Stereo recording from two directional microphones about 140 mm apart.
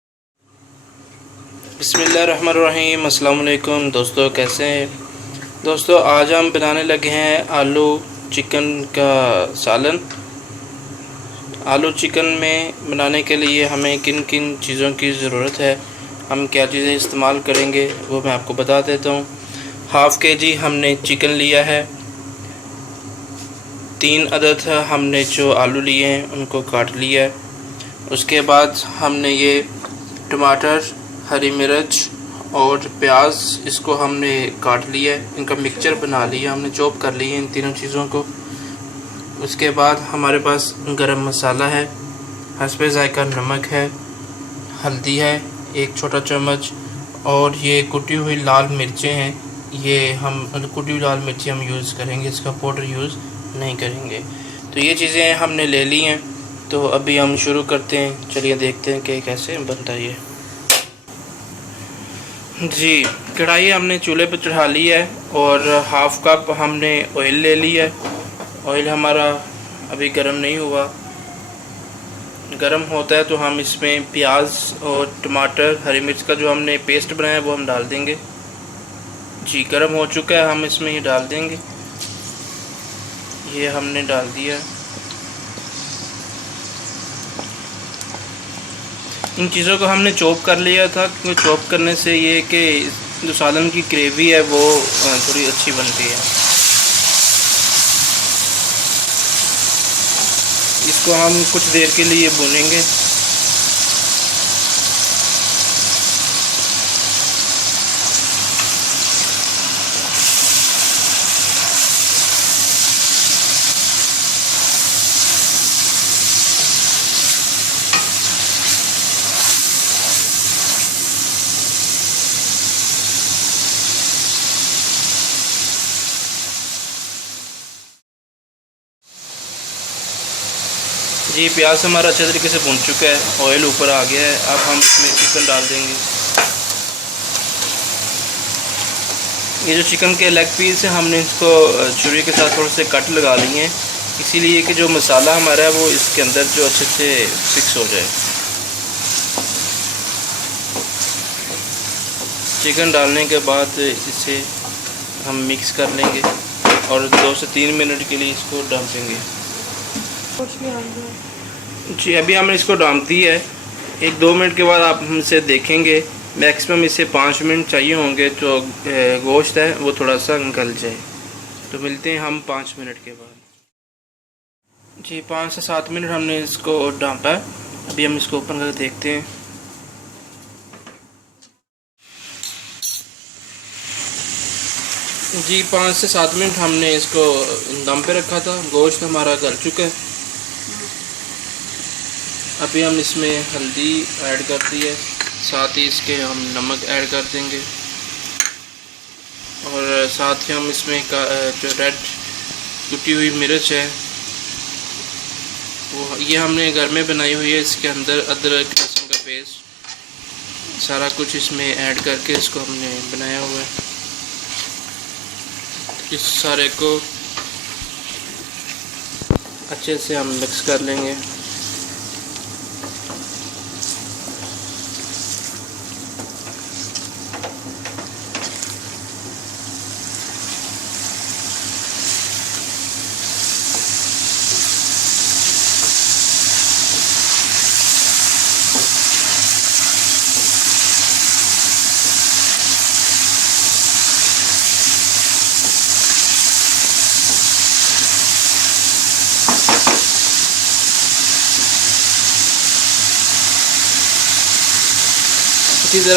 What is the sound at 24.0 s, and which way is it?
A man's voice, 5° right (ahead or behind).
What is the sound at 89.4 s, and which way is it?
Speech, 10° right (ahead or behind).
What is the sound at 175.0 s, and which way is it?
Speech, 10° left (ahead or behind).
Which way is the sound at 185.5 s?
5° right (ahead or behind).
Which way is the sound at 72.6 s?
15° right (ahead or behind).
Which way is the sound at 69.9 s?
15° right (ahead or behind).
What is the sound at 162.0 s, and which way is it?
Speech, 15° right (ahead or behind).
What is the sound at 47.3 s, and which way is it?
Speech, 5° right (ahead or behind).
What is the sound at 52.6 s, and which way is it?
A man's voice, 5° right (ahead or behind).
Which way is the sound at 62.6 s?
10° right (ahead or behind).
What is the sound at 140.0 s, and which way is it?
Speech, 15° right (ahead or behind).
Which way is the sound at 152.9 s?
20° right (ahead or behind).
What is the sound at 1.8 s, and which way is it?
Speech, centre (ahead or behind).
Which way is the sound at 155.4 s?
25° right (ahead or behind).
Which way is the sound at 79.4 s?
10° right (ahead or behind).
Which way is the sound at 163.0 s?
15° right (ahead or behind).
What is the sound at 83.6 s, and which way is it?
Speech, 5° right (ahead or behind).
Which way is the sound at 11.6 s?
5° right (ahead or behind).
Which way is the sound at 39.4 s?
Centre (ahead or behind).